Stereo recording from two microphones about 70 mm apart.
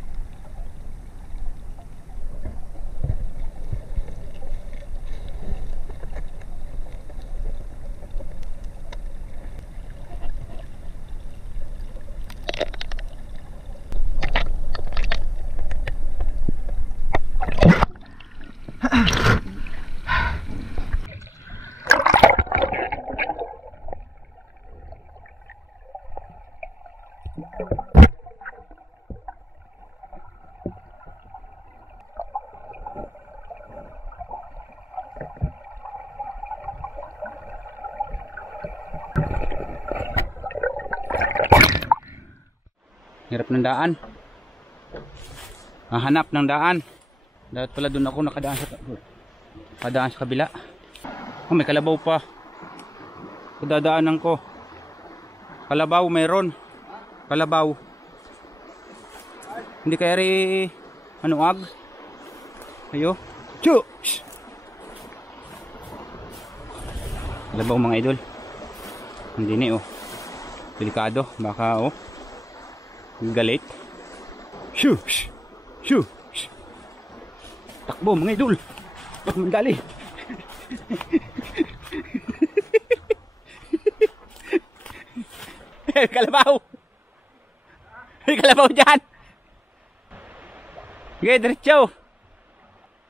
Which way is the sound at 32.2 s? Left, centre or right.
Right.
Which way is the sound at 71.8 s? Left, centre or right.
Left.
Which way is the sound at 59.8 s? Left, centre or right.
Left.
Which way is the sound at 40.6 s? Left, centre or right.
Left.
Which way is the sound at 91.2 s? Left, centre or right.
Centre.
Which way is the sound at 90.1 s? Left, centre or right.
Right.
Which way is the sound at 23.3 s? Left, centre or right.
Right.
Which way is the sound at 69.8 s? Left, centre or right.
Left.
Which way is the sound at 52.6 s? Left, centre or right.
Left.